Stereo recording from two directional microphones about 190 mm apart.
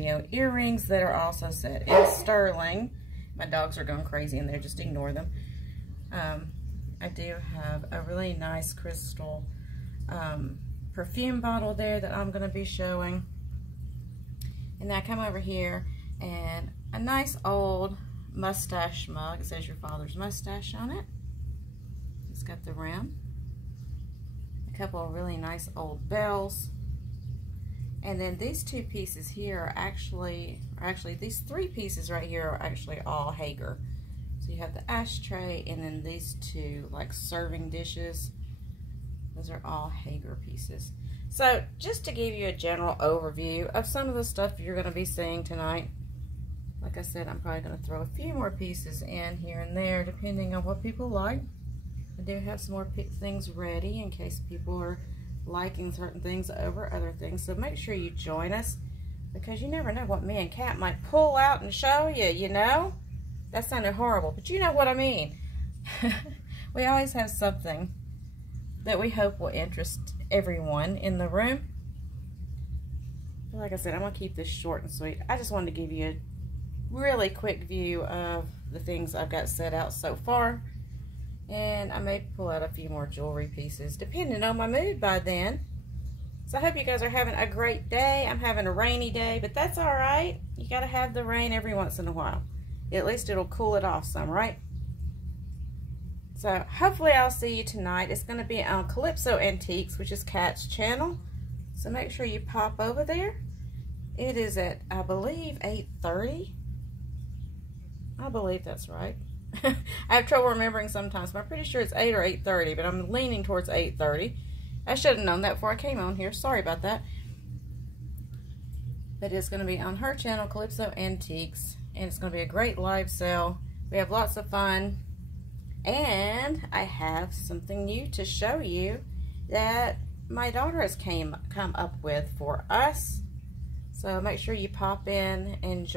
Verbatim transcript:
You know, earrings that are also set in sterling. My dogs are going crazy in there, just ignore them. Um, I do have a really nice crystal um, perfume bottle there that I'm going to be showing. And then I come over here and a nice old mustache mug. It says your father's mustache on it. It's got the rim. A couple of really nice old bells. And then these two pieces here are actually, or actually these three pieces right here are actually all Hager. So you have the ashtray and then these two like serving dishes. Those are all Hager pieces. So just to give you a general overview of some of the stuff you're going to be seeing tonight. Like I said, I'm probably going to throw a few more pieces in here and there depending on what people like. I do have some more things ready in case people are liking certain things over other things, so make sure you join us because you never know what me and Kat might pull out and show you, you know? That sounded horrible, but you know what I mean. We always have something that we hope will interest everyone in the room. But like I said, I'm going to keep this short and sweet. I just wanted to give you a really quick view of the things I've got set out so far. And I may pull out a few more jewelry pieces, depending on my mood by then. So I hope you guys are having a great day. I'm having a rainy day, but that's all right. You got to have the rain every once in a while. At least it'll cool it off some, right? So hopefully I'll see you tonight. It's going to be on Calypso Antiques, which is Kat's channel. So make sure you pop over there. It is at, I believe, eight thirty. I believe that's right. I have trouble remembering sometimes, but I'm pretty sure it's eight or eight thirty, but I'm leaning towards eight thirty. I should have known that before I came on here. Sorry about that. But it's going to be on her channel, Calypso Antiques, and it's going to be a great live sale. We have lots of fun, and I have something new to show you that my daughter has came come up with for us. So make sure you pop in and join.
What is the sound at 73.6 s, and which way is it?
Speech, 15° left (ahead or behind).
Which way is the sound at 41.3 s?
25° left (ahead or behind).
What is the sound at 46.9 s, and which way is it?
A woman's voice, 20° left (ahead or behind).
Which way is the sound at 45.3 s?
15° left (ahead or behind).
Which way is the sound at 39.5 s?
15° left (ahead or behind).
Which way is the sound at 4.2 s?
15° left (ahead or behind).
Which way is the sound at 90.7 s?
25° left (ahead or behind).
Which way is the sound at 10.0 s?
10° left (ahead or behind).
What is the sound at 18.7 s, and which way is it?
A woman's voice, 15° left (ahead or behind).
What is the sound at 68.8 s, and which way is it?
Speech, 20° left (ahead or behind).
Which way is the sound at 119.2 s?
20° left (ahead or behind).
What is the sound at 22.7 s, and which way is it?
Vehicle, 10° left (ahead or behind).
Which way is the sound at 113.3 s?
20° left (ahead or behind).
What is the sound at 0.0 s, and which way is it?
A woman's voice, 15° left (ahead or behind).